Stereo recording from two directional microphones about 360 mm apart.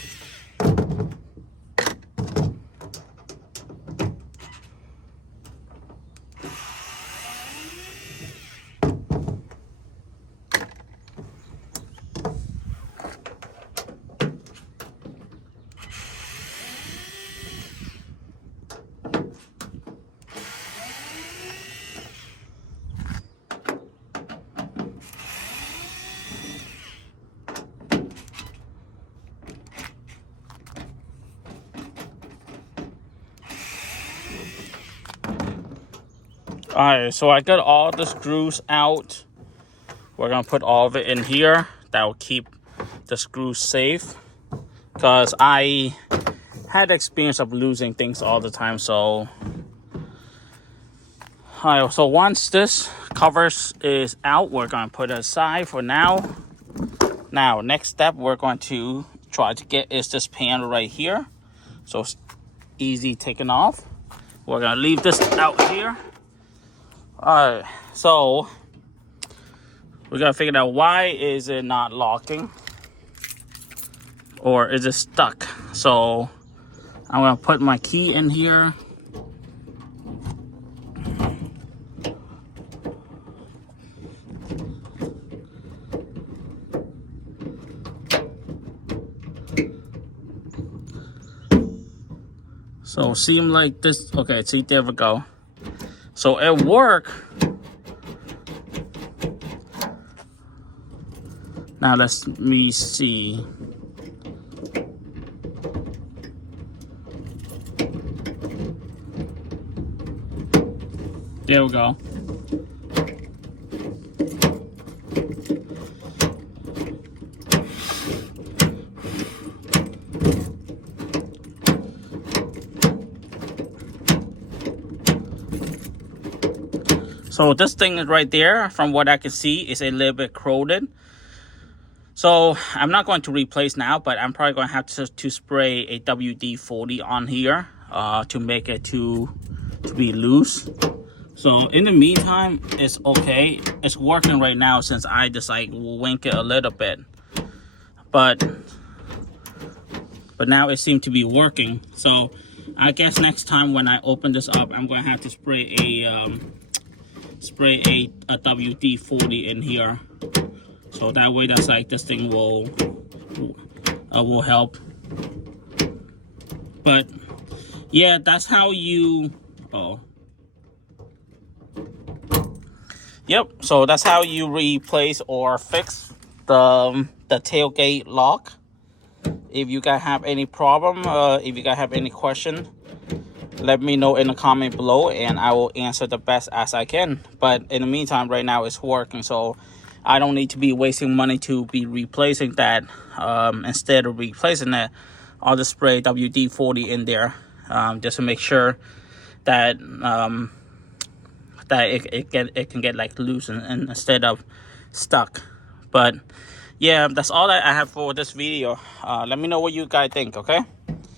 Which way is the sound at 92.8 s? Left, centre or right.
Centre.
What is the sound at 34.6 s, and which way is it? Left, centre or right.
Mechanisms, centre.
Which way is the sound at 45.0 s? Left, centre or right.
Centre.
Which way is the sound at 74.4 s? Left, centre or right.
Centre.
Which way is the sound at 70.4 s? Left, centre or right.
Centre.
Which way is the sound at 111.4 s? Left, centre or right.
Centre.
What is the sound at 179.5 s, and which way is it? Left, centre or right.
Speech, centre.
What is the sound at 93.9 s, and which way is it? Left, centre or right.
Speech, centre.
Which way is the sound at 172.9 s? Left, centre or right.
Centre.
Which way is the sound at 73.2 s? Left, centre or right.
Left.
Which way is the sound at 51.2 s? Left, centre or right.
Centre.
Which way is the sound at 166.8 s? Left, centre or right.
Centre.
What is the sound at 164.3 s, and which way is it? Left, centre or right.
Speech, centre.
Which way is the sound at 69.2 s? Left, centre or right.
Centre.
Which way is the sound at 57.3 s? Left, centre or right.
Centre.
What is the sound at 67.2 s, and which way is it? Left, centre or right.
Speech, centre.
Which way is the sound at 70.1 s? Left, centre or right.
Centre.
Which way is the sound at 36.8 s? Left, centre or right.
Centre.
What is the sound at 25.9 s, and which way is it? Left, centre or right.
Drill, centre.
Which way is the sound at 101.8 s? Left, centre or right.
Centre.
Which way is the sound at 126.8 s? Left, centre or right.
Centre.